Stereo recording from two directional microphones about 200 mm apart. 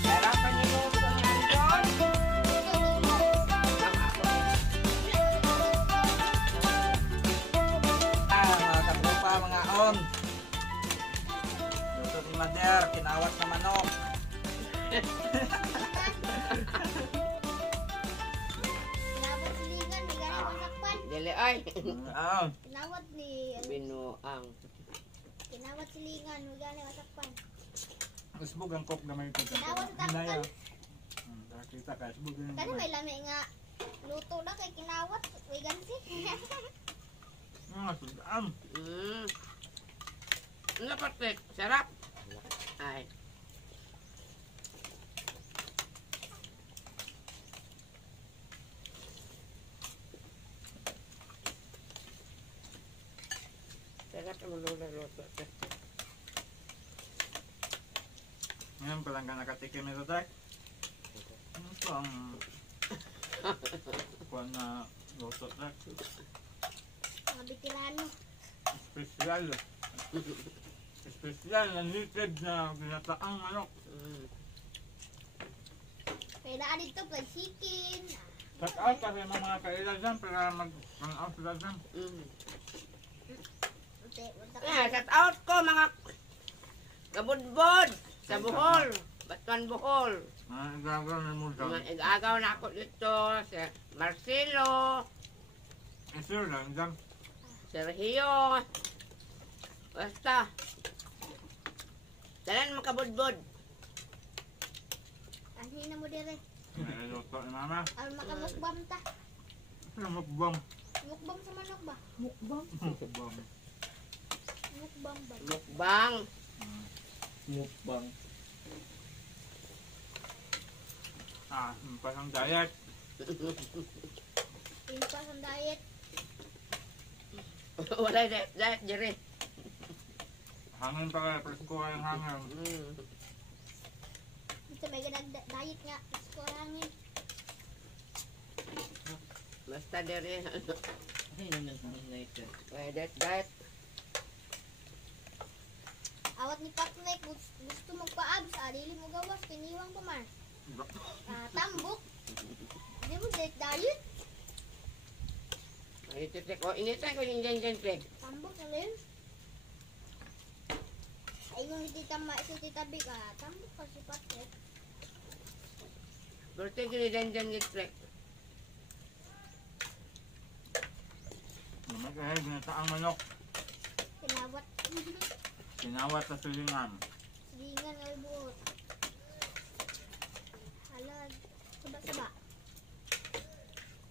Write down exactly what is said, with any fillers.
Teraz pani mocno mga on. Luto ni Mother, kinawat na manok. Dili ay. Oo. Kinawat ni binuang. Kinawat silingan, huwag gani masakpan. Usbog ang kok na may ito. Kinawat sa takpan. Hmm, nakita ka, usbog yun. Kasi may lami nga luto na kay kinawat, huwag gansi. Ah, sudaan. Hmm. Ano patik? Sarap. Ay. Sarap ang lula-luto. Ngayon pa lang ka nakatikim ito, Tay. Ano ito ang kuha na luto, Tay? Mga bitilan mo. Espesyal. Espesyal na native na ginataang manok. Mm. Kailangan dito pa chicken. Shout out kasi mga kailan dyan para mag-out sila dyan. Mm. Yeah, shout out ko mga kabudbod sa Bohol. Batuan Bohol. Mga igagaw na mo dyan. Mga igagaw na ako dito sa Marcelo. Eh sir lang dyan. Sergio. Basta. Dalan makabudbod. Ano na mo dire? Ay, luto ni Mama. Al makamukbam ta. Ano mukbam? Mukbam sa manok ba? Mukbam? Mukbam. Mukbang ba? Mukbang. Mukbang. Ah, impas ang diet. Impas ang diet. Wala diet, diet dire. Hangin pa kaya, presko kayang hangin. Mm. Ito may ganag-diet nga, presko hangin. Basta dire. Ay, naman na ito. Ay, diet, diet. Awat ni Paknek, gusto magpa-abs, alili mo gawas, piniwang pa man. Ah, tambok. Hindi mo diet, diet. Ay, ito, tek. O, initan ko yung dyan, dyan, tek. Tambok, alin? Ay, yung tita ma, si tita Big, ah, tambok ka si Patrick. Berarti gini dan-dan ngetrek. Naman kaya ginataang manok. Kinawat. Kinawat sa silingan. Silingan ay buot. Halag. Saba-saba.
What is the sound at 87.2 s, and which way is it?
A woman's voice, 5° right (ahead or behind).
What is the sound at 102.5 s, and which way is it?
Speech, 5° right (ahead or behind).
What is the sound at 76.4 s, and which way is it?
A child's voice, 15° right (ahead or behind).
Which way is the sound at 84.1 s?
5° right (ahead or behind).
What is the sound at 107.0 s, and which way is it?
Speech, 15° left (ahead or behind).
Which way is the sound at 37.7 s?
15° left (ahead or behind).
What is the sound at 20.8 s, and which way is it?
Children playing, 5° right (ahead or behind).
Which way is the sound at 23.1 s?
10° right (ahead or behind).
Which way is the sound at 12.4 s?
15° left (ahead or behind).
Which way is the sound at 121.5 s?
15° left (ahead or behind).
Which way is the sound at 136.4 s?
15° right (ahead or behind).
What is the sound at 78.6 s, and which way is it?
Speech, 20° left (ahead or behind).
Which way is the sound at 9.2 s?
15° left (ahead or behind).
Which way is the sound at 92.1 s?
5° right (ahead or behind).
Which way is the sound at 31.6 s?
15° left (ahead or behind).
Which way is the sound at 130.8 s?
15° left (ahead or behind).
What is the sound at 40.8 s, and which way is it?
Speech, centre (ahead or behind).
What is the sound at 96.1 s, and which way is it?
Speech, 15° left (ahead or behind).